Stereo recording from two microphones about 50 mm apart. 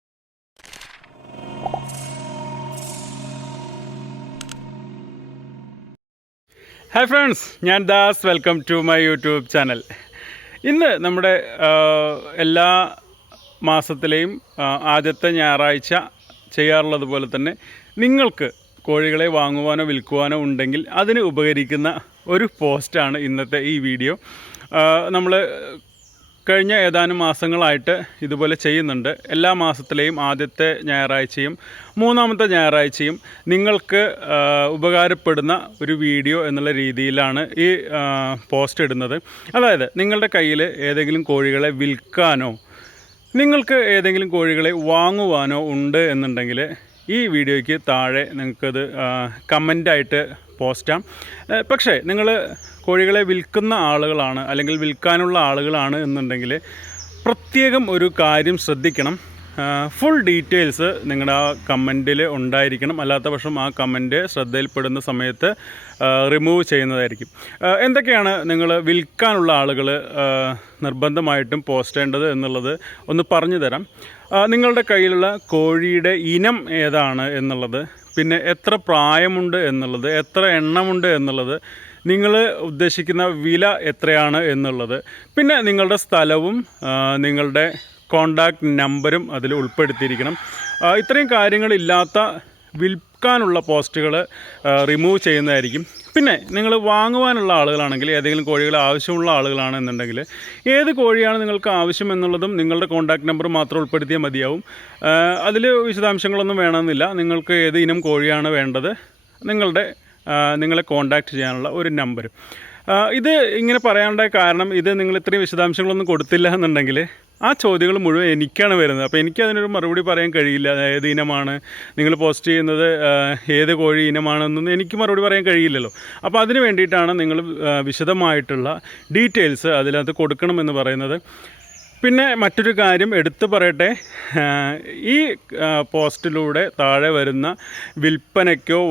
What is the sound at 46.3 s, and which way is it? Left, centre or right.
Speech, left.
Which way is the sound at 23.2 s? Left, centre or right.
Left.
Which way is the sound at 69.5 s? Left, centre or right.
Left.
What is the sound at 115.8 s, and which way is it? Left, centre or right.
Speech, left.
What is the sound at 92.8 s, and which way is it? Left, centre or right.
Speech, left.